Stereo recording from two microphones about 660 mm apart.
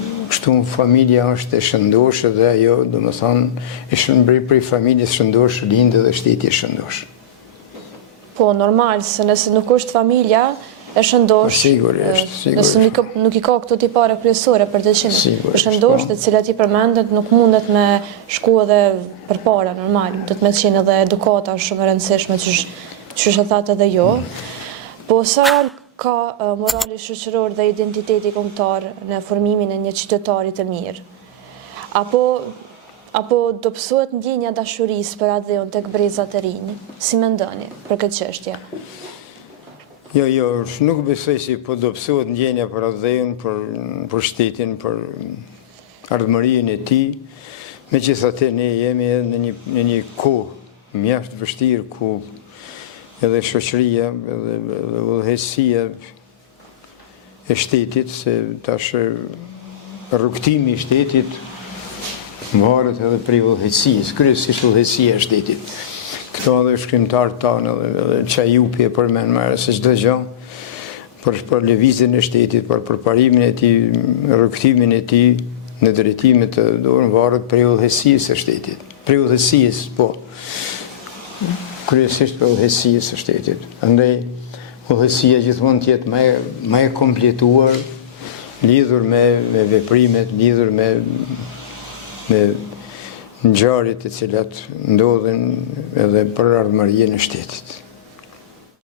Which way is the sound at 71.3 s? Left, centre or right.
Left.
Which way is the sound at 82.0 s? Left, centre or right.
Left.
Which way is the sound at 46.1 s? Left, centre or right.
Left.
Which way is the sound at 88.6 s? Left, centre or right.
Left.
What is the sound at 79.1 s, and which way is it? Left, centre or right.
Speech, left.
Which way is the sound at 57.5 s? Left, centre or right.
Left.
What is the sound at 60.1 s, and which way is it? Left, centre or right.
Speech, left.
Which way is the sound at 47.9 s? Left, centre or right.
Left.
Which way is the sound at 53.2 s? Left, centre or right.
Left.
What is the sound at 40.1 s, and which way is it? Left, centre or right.
A man's voice, left.